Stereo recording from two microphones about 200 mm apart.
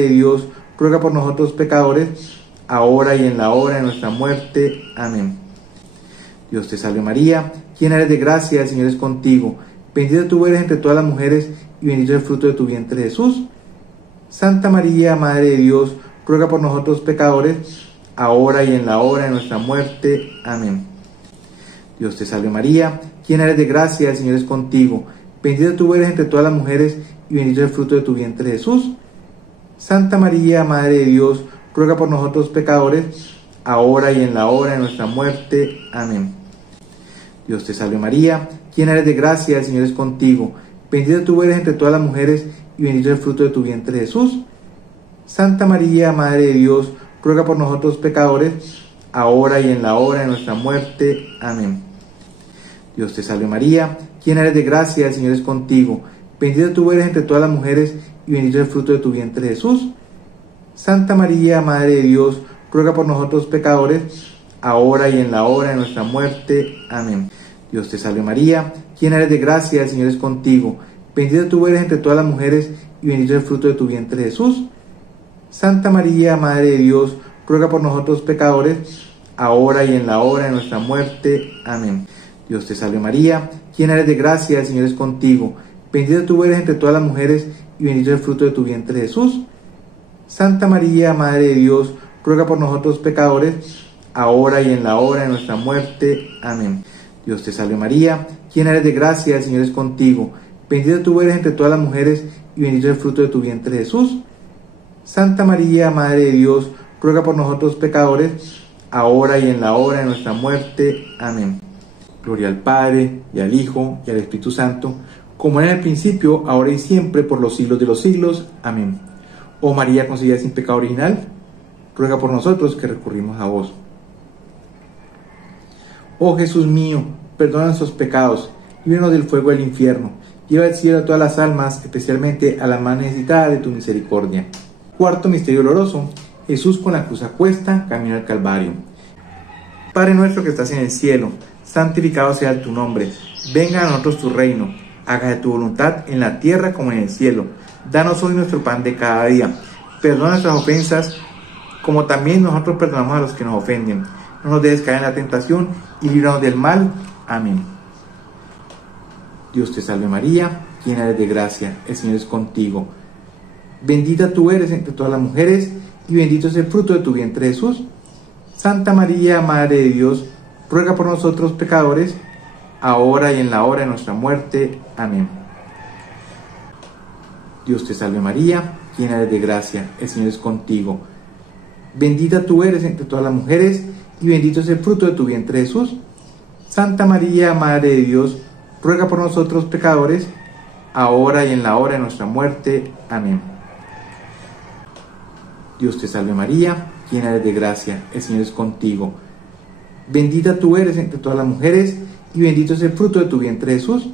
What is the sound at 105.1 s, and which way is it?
A man's voice, 25° right (ahead or behind).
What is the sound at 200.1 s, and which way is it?
Speech, 25° right (ahead or behind).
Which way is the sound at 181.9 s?
25° right (ahead or behind).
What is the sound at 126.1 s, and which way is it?
Speech, 30° right (ahead or behind).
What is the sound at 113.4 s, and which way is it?
Speech, 30° right (ahead or behind).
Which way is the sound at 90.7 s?
20° right (ahead or behind).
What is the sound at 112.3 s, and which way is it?
A man's voice, 25° right (ahead or behind).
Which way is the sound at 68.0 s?
20° right (ahead or behind).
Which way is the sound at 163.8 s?
25° right (ahead or behind).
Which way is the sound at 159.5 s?
25° right (ahead or behind).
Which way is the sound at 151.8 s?
15° right (ahead or behind).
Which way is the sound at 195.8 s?
25° right (ahead or behind).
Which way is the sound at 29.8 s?
20° right (ahead or behind).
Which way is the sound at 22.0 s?
20° right (ahead or behind).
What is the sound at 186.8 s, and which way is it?
Speech, 20° right (ahead or behind).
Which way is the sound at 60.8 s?
20° right (ahead or behind).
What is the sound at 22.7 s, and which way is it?
A man's voice, 20° right (ahead or behind).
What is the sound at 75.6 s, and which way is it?
A man's voice, 25° right (ahead or behind).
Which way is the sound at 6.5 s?
20° right (ahead or behind).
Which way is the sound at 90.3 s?
25° right (ahead or behind).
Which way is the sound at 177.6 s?
25° right (ahead or behind).